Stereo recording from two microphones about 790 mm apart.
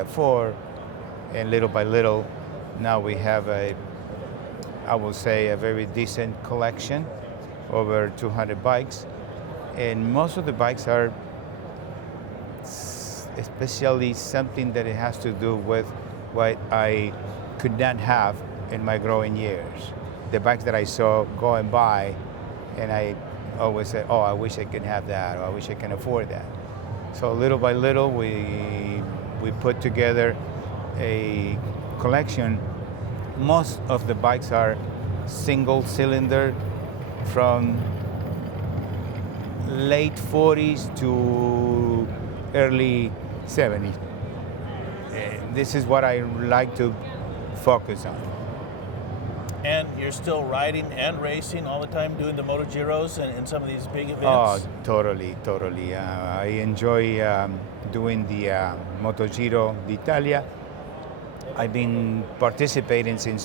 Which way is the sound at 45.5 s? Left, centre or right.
Right.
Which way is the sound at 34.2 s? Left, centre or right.
Right.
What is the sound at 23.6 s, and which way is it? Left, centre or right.
Speech, right.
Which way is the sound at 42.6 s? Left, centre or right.
Right.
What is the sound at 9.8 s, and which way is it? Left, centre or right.
Speech, right.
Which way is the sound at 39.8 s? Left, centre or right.
Right.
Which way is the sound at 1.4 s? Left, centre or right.
Right.